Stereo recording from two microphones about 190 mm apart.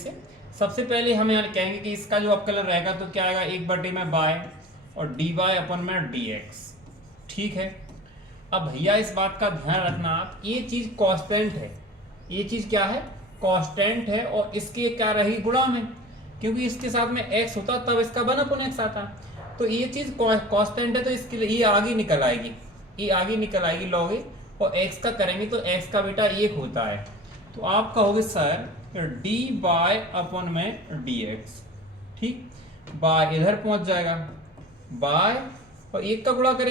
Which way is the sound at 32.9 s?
25° right (ahead or behind).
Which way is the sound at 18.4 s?
20° right (ahead or behind).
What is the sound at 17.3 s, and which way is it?
Speech, 20° right (ahead or behind).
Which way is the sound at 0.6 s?
30° right (ahead or behind).